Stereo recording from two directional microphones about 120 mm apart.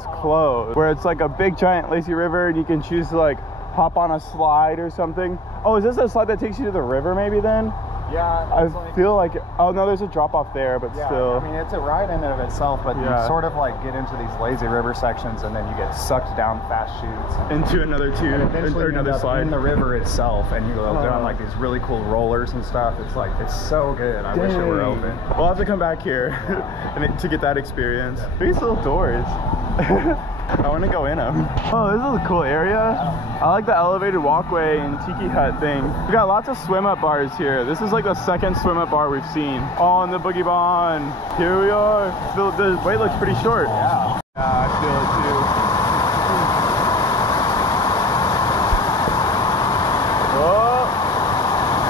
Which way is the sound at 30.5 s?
30° left (ahead or behind).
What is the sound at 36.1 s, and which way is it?
Speech, 25° left (ahead or behind).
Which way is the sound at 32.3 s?
10° left (ahead or behind).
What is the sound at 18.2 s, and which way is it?
Speech, 25° left (ahead or behind).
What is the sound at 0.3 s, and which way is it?
Speech, 20° left (ahead or behind).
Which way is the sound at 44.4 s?
30° left (ahead or behind).